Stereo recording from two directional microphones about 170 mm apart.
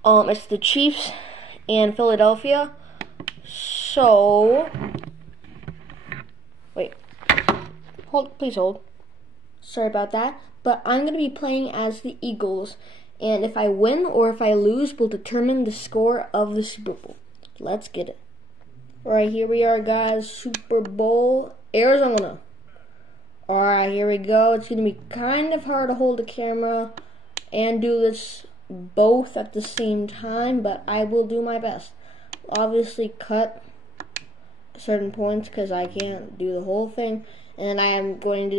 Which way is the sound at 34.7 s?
35° left (ahead or behind).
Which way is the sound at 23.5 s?
35° left (ahead or behind).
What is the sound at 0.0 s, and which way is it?
Speech, 40° left (ahead or behind).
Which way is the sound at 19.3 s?
35° left (ahead or behind).